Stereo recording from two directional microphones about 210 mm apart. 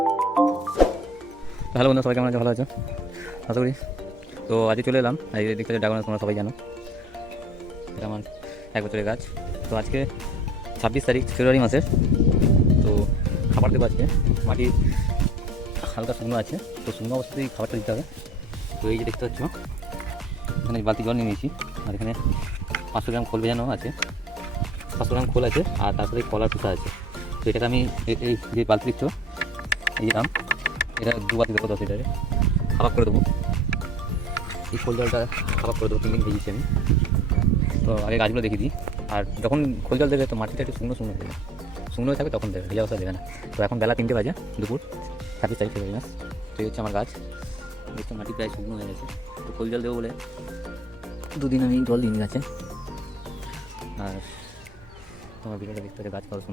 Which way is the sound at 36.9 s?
Centre (ahead or behind).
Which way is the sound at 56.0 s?
10° left (ahead or behind).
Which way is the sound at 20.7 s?
5° right (ahead or behind).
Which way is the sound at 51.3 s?
5° left (ahead or behind).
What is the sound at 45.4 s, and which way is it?
Speech, 20° right (ahead or behind).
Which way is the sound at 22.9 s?
5° right (ahead or behind).